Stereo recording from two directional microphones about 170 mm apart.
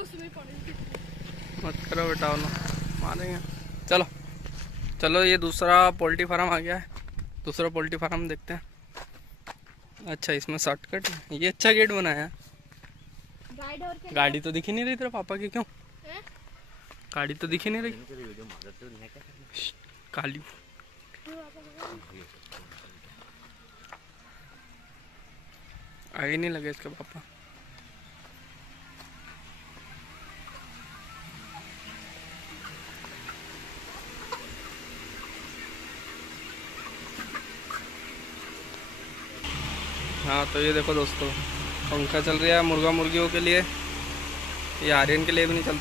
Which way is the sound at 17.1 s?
5° right (ahead or behind).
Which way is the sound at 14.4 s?
30° right (ahead or behind).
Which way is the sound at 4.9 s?
5° right (ahead or behind).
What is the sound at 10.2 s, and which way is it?
Speech, 10° right (ahead or behind).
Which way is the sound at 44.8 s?
Centre (ahead or behind).